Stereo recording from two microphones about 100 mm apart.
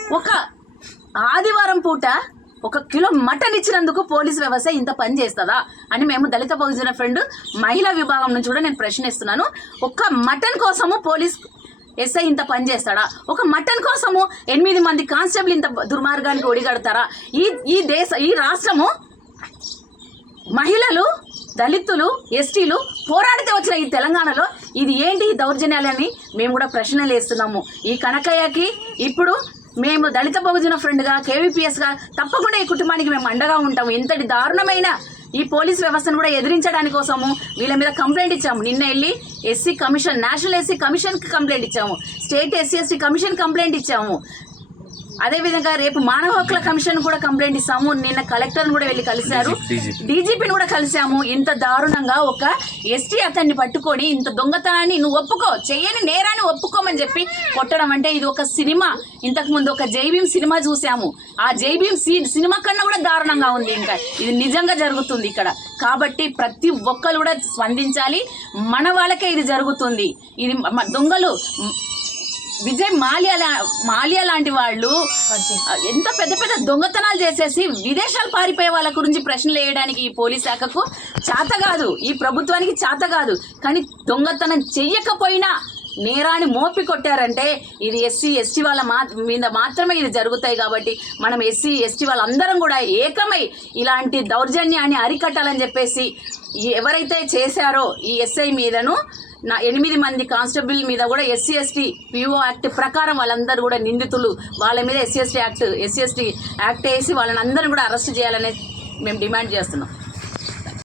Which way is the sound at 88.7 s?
20° left (ahead or behind).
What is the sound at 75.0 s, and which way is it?
Speech, centre (ahead or behind).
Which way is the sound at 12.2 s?
15° left (ahead or behind).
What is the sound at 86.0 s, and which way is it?
A woman's voice, 20° left (ahead or behind).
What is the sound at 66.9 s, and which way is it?
A woman's voice, 20° left (ahead or behind).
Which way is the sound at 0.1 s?
10° left (ahead or behind).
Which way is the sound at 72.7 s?
15° left (ahead or behind).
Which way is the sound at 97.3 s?
20° left (ahead or behind).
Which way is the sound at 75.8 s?
15° left (ahead or behind).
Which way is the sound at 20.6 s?
15° left (ahead or behind).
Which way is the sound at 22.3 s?
15° left (ahead or behind).